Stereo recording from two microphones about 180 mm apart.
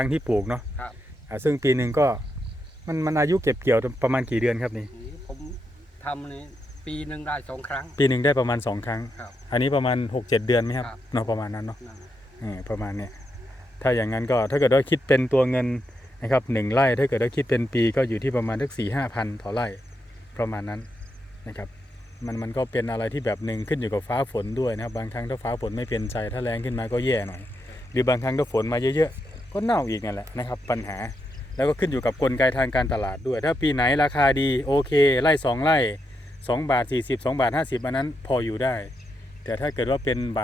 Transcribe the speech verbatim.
ทั้งที่ปลูกเนาะครับซึ่งปีหนึ่งก็มันมันอายุเก็บเกี่ยวประมาณกี่เดือนครับนี่ผมทำนี่ปีหนึ่งได้สองครั้งปีหนึ่งได้ประมาณสองครั้งอันนี้ประมาณหกเจ็ดเดือนไหมครับเนาะประมาณนั้นเนาะนี่ประมาณเนี้ยถ้าอย่างนั้นก็ถ้าเกิดว่าคิดเป็นตัวเงินนะครับหนึ่งไร่ถ้าเกิดว่าคิดเป็นปีก็อยู่ที่ประมาณสักสี่ห้าพันต่อไร่ประมาณนั้นนะครับมันมันก็เป็นอะไรที่แบบหนึ่งขึ้นอยู่กับฟ้าฝนด้วยนะครับบางครั้งถ้าฟ้าฝนไม่เป็นใจถ้าแรงขึ้นมาก็แย่หน่อยหรือบางครั้งถ้าฝนมาเยอะๆก็เน่าอีกนั่นแหละนะครับปัญหาแล้วก็ขึ้นอยู่กับกลไกทางการตลาดด้วยถ้าปีไหนราคาดีโอเคไร่สองไร่สองบาทสี่สิบ สองบาทห้าสิบอันนั้นพออยู่ได้แต่ถ้าเกิดว่าเป็นบาท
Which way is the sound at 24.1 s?
25° left (ahead or behind).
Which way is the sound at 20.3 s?
15° left (ahead or behind).